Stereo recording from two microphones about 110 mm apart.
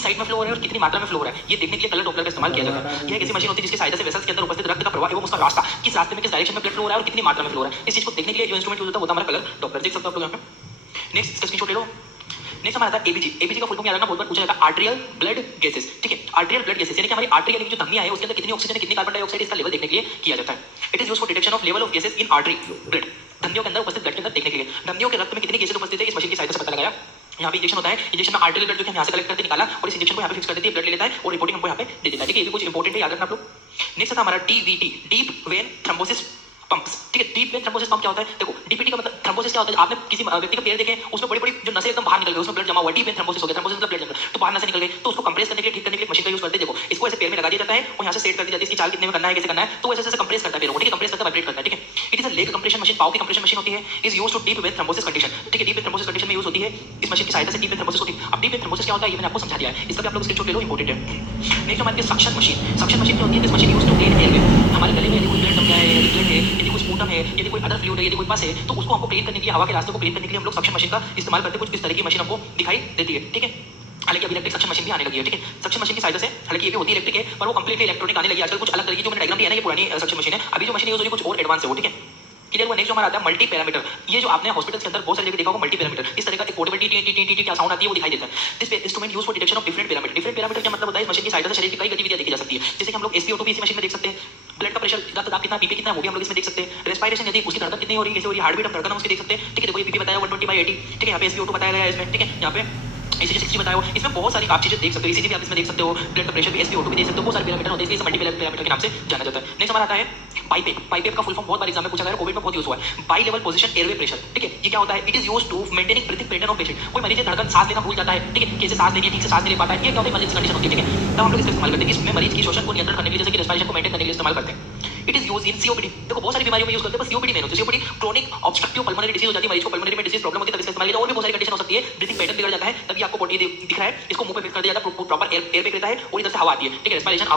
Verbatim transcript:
Side में flow हो रहा है और कितनी मात्रा में फ्लो हो रहा है ये देखने के लिए कलर डॉपलर का इस्तेमाल किया जाता है। यह एक ऐसी मशीन होती है जिसकी सहायता से वेसल्स के अंदर उपस्थित रक्त का प्रवाह एवं उसका रास्ता किस रास्ते में किस डायरेक्शन में ब्लड फ्लो हो रहा है और कितनी मात्रा में फ्लो हो रहा है इस चीज को देखने के लिए जो इंस्ट्रूमेंट यूज होता है वो हमारा कलर डॉपलर। देख सकते हो आप लोग यहाँ पे। नेक्स्ट इसका स्क्रीनशॉट ले लो। नेक्स्ट हमारा था एबीजी। एबीजी का फुल फॉर्म याद रखना बहुत बार पूछा जाता है आर्टेरियल ब्लड गैसेस। ठीक है, आर्टेरियल ब्लड गैसेस यानी कि हमारी आर्टरी यानी कि जो धमनियां है उसके अंदर कितनी ऑक्सीजन है कितनी कार्बन डाइऑक्साइड इसका लेवल देखने के लिए किया जाता है। It is used for detection of level of gases in artery blood. धमनियों के अंदर उपस्थित ब्लड के अंदर देखने के लिए धमनियों के रक्त में कितनी गैसेस उपस्थित है इस मशीन की सहायता से पता लगाया। यहाँ पे इंजेक्शन होता है, इंजेक्शन में आर्टेरियल ब्लड जो हम यहाँ से कलेक्ट करके निकाला और इस इंजेक्शन को यहाँ पे फिक्स कर देती है, ब्लड ले लेता है और रिपोर्टिंग हमको यहाँ पे दे देता है। ठीक है, ये भी कुछ इंपॉर्टेंट है, याद रखना आप लोग। नेक्स्ट था हमारा DVT, deep vein thrombosis pumps. ठीक है, डीप वेन थ्रोम्बोसिस पंप क्या होता है? देखो डीपीटी का मतलब थ्रोम्बोसिस क्या होता है? आपने किसी व्यक्ति का पैर देखे उसमें बड़ी बड़ी जो नसें एकदम बाहर निकल गई उसमें ब्लड जमा हुआ, डीप वेन थ्रोम्बोसिस हो गया। थ्रोम्बोसिस मतलब ब्लड जमा तो बाहर नसें निकल गई तो उसको कंप्रेस करने के लिए ठीक करने के लिए मशीन का यूज करते हैं। देखो इसको ऐसे पैर में लगा दिया जाता है और यहाँ से सेट कर दी जाती है इसकी चाल कितने में करना है कैसे करना है तो ऐसे ऐसे कंप्रेस करता है पैरों को। ठीक है, कंप्रेस करता है, वाइब्रेट करता है। ठीक है, it is a leg compression machine, पाव की कंप्रेशन मशीन होती है, is used to deep vein thrombosis condition. ठीक है, डीप वेन थ्रोम्बोसिस कंडीशन में यूज होती है इस मशीन की सहायता से डीप वेन थ्रोम्बोसिस होती है। अब डीप वेन थ्रोम्बोसिस क्या होता है ये मैंने आपको समझा दिया है, इसका भी आप लोग स्क्रीनशॉट ले लो, इंपॉर्टेंट है। नेक्स्ट हमारे सक्शन मशीन। सक्शन मशीन क्या होती है? This machine used to clean air. हमारे गले में यदि कोई ब्लड जम गया है, यदि ब्लड है, यदि कोई स्पूटम है, यदि कोई अदर फ्लूइड है, यदि कोई पस है तो उसको हमको क्लीन करने के लिए, हवा के रास्ते को क्लीन करने के लिए हम लोग सक्शन मशीन का इस्तेमाल करते हैं। कुछ इस तरह की मशीन हमको दिखाई देती है। ठीक है, हालांकि अभी इलेक्ट्रिक सक्शन मशीन भी आने लगी है। ठीक है, सक्शन मशीन की सहायता से, हालांकि ये भी होती है इलेक्ट्रिक है पर वो कंप्लीटली इलेक्ट्रॉनिक आने लगी है आजकल। कुछ अलग तरह की जो मैंने डायग्राम दिया है ना ये पुरानी सक्शन मशीन है, अभी जो मशीन यूज हो रही है कुछ और एडवांस है वो। ठीक है, क्लियर हुआ। नेक्स्ट जो हमारा आता है मल्टी पैरामीटर। ये जो आपने हॉस्पिटल्स के अंदर बहुत सारी जगह देखा होगा मल्टी पैरामीटर, इस तरह का एक portable T T T T क्या साउंड आती है वो दिखाई देता है। This instrument used for detection of different parameter. Different parameter क्या मतलब होता है? इस मशीन की सहायता से शरीर की कई गतिविधियां देखी जा सकती है, जैसे कि हम लोग एस पी ओ टू भी इसी मशीन में देख सकते हैं, ब्लड का प्रेशर रक्तदाब कितना, बीपी कितना वो भी हम लोग इसमें देख सकते हैं, रेस्पिरेशन यदि उसकी धड़कन कितनी हो रही है, कैसे हो रही है, हार्ट बीट हम धड़कन उसकी देख सकते हैं। ठीक है, देखो ये बीपी बताया वन ट्वेंटी बाई एटी। ठीक है, यहाँ पे एस पी ओ टू बताया गया है इसमें। ठीक है, यहाँ पे ईसीजी सिक्सटी बताया हो, इसमें बहुत सारी आप चीजें देख सकते हो। ईसीजी भी आप इसमें देख सकते हो, ब्लड का प्रेशर भी, एस पी ओ टू भी देख सकते हो, बहुत सारे पैरामीटर होते हैं, इसलिए मल्टी पैरामीटर के नाम से जाना जाता है। नेक्स्ट हमारा आता है पाइपेट। पाइपेट का फुल फॉर्म बहुत बार एग्जाम में पूछा गया है, कोविड में बहुत यूज हुआ है। By level position airway pressure. ठीक है, ये क्या होता है? It is used to maintaining breathing pattern of patient. कोई मरीज धड़कन सांस लेना भूल जाता है, ठीक है, कैसे सांस लेनी है, ठीक से सांस नहीं ले पाता है, ये क्या होता है? इमरजेंसी कंडीशन होती है। ठीक है, तब हम लोग इसका इस्तेमाल करते हैं, इसमें मरीज की श्वसन को नियंत्रण करने के लिए, जैसे कि रेस्पिरेशन को मेंटेन करने के लिए इस्तेमाल करते हैं। It is used in COPD. देखो बहुत सारी बीमारियों में यूज करते हैं, पर सीओपीडी मेन होती है। COPD chronic obstructive pulmonary disease हो जाती है, मरीज को पल्मोनरी में डिसीज प्रॉब्लम होती है तब इसका इस्तेमाल किया। और भी बहुत सारी कंडीशन हो सकती है, ब्रीथिंग पैटर्न बिगड़ जाता है तभी आपको बॉडी दिख रहा है, इसको मुंह पे फिट कर दिया जाता है, प्रॉपर एयर एयर पे रहता है और इधर से हवा आती है। ठीक है, रेस्पिरेशन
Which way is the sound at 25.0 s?
15° right (ahead or behind).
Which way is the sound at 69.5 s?
15° right (ahead or behind).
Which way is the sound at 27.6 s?
15° right (ahead or behind).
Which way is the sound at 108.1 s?
15° right (ahead or behind).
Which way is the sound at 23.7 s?
10° right (ahead or behind).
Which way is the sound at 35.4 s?
15° right (ahead or behind).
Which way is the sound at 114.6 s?
15° right (ahead or behind).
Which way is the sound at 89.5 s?
15° right (ahead or behind).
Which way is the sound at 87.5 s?
10° right (ahead or behind).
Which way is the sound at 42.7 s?
10° right (ahead or behind).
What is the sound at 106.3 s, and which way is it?
Speech, 10° right (ahead or behind).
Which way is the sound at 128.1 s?
15° right (ahead or behind).